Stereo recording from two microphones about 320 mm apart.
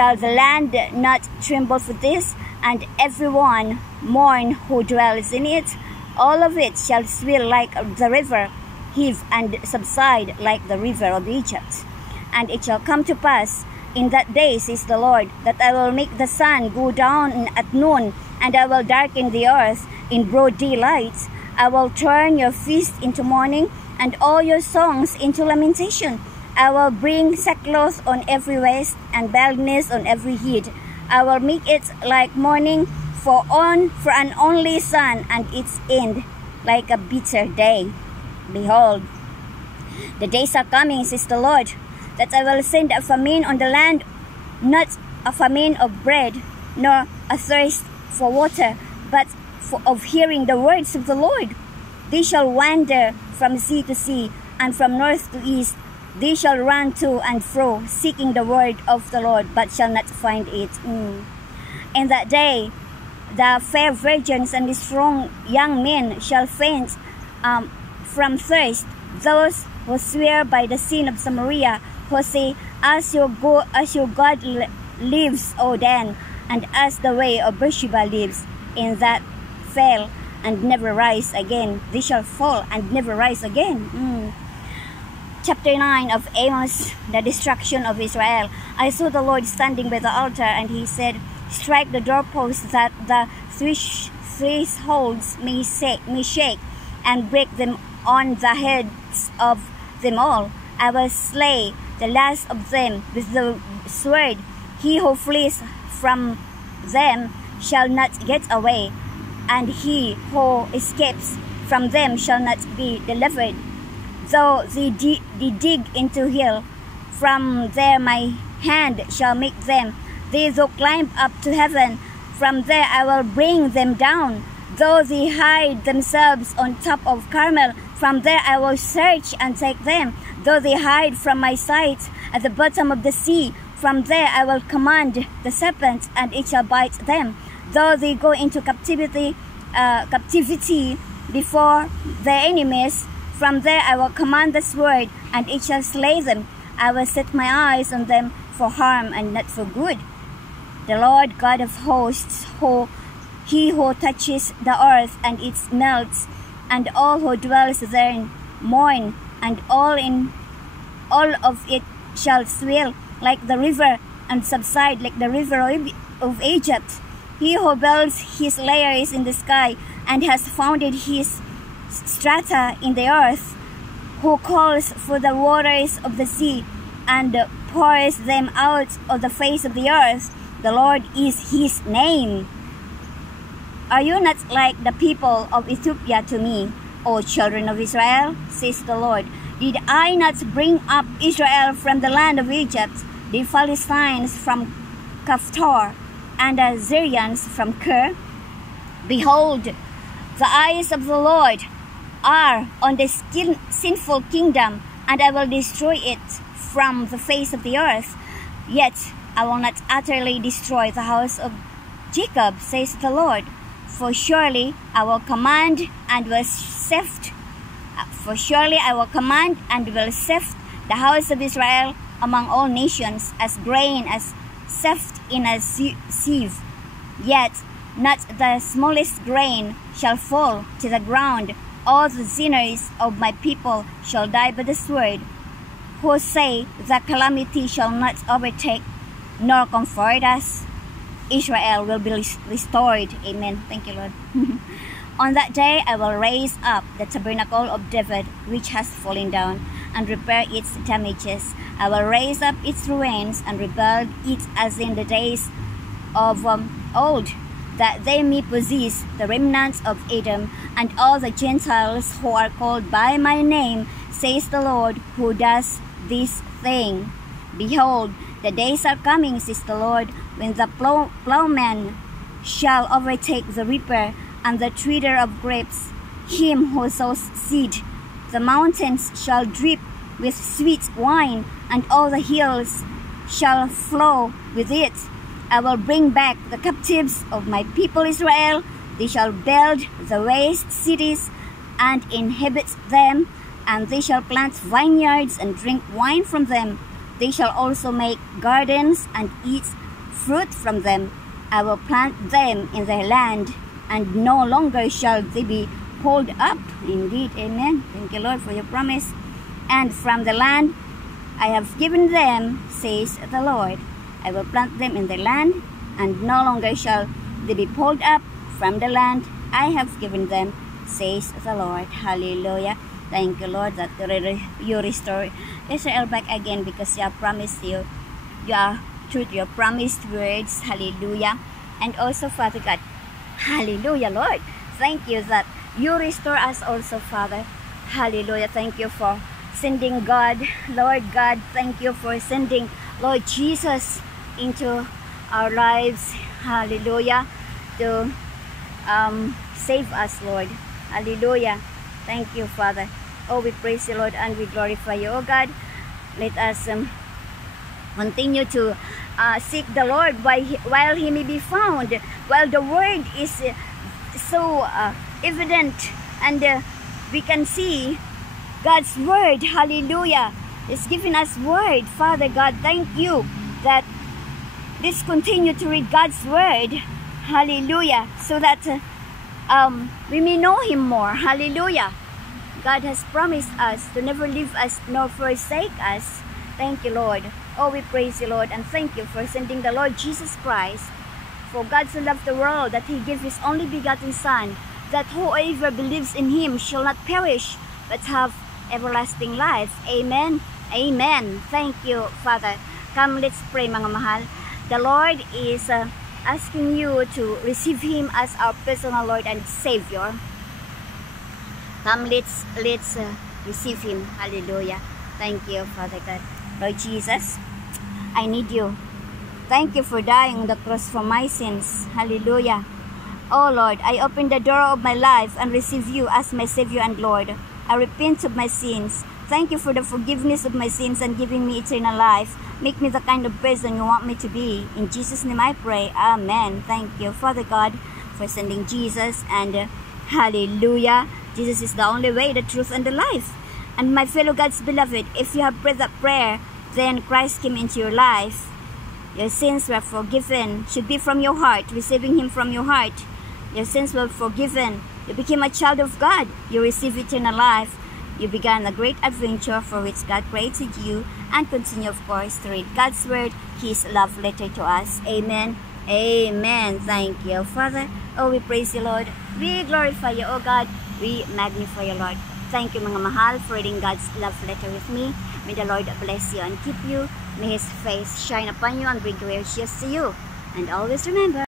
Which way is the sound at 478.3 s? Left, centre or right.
Centre.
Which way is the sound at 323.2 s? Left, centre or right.
Centre.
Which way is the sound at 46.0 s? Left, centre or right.
Centre.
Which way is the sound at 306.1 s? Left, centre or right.
Centre.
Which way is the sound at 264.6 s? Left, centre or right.
Centre.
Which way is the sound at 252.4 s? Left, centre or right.
Centre.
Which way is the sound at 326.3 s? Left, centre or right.
Centre.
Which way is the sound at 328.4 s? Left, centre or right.
Centre.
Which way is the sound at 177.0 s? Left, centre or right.
Centre.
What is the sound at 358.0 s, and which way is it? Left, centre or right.
Speech, centre.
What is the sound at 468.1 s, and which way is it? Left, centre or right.
Speech, centre.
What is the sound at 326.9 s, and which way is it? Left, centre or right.
Speech, centre.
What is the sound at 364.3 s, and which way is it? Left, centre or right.
Speech, centre.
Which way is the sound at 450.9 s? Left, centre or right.
Centre.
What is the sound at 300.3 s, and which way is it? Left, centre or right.
Speech, centre.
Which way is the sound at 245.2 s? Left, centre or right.
Centre.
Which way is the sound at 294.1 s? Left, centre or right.
Centre.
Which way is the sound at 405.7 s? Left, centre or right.
Centre.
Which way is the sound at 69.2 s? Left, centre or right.
Centre.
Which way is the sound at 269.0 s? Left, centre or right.
Centre.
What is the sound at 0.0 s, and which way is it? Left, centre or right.
Speech, centre.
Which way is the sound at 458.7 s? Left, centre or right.
Centre.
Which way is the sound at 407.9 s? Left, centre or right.
Centre.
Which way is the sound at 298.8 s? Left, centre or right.
Centre.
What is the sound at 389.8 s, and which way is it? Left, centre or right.
Speech, centre.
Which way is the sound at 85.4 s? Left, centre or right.
Centre.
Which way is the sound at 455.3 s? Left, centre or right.
Centre.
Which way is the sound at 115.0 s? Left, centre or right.
Centre.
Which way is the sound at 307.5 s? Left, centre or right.
Centre.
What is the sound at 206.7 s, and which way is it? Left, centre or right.
A woman's voice, centre.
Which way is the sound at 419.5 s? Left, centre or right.
Centre.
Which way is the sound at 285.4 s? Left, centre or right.
Centre.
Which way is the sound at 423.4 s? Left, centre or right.
Centre.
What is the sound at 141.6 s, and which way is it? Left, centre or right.
Speech, centre.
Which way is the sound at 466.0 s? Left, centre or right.
Centre.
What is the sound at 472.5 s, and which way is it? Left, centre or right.
Speech, centre.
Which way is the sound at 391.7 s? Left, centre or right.
Centre.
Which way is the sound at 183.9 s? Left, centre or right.
Centre.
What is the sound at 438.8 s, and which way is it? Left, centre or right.
Speech, centre.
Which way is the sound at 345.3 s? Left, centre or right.
Centre.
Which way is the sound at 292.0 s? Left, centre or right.
Left.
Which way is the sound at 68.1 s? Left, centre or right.
Centre.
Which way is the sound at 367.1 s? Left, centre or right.
Centre.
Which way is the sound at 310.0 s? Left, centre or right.
Centre.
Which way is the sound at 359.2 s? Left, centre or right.
Centre.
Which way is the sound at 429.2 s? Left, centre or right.
Centre.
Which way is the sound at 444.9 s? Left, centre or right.
Centre.